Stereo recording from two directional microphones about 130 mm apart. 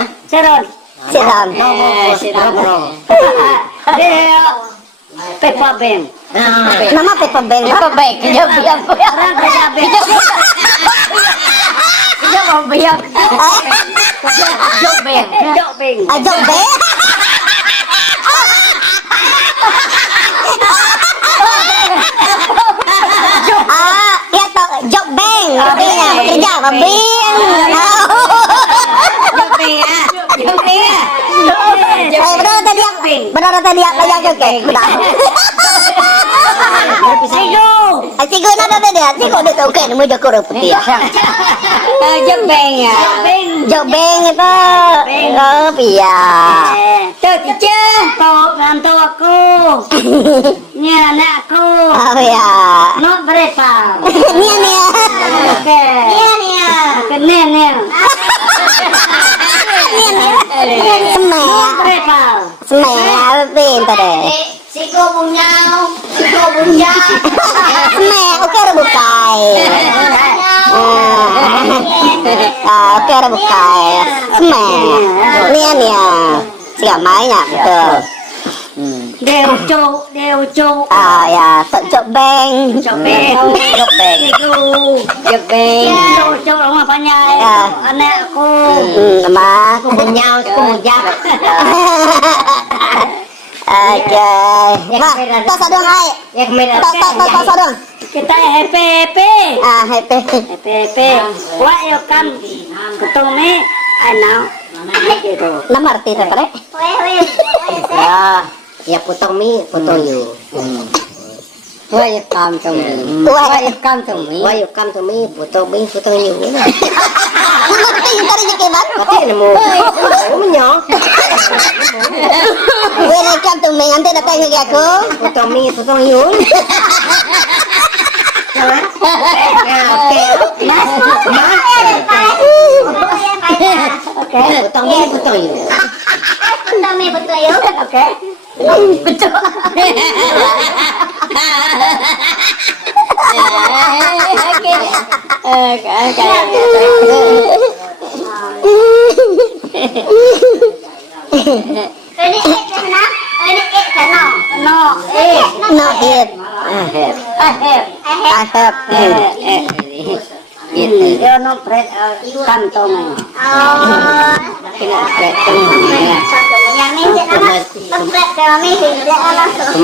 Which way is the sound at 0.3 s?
65° left (ahead or behind).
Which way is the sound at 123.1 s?
30° left (ahead or behind).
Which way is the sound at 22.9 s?
60° right (ahead or behind).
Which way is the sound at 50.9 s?
60° left (ahead or behind).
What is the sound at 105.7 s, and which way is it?
A woman's voice, 40° left (ahead or behind).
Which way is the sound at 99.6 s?
25° left (ahead or behind).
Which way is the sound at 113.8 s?
35° right (ahead or behind).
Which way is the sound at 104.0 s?
50° left (ahead or behind).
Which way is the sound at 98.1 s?
50° left (ahead or behind).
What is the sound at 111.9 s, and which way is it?
A woman's voice, 35° right (ahead or behind).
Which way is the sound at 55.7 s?
65° left (ahead or behind).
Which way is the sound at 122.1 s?
25° right (ahead or behind).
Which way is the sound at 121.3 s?
30° left (ahead or behind).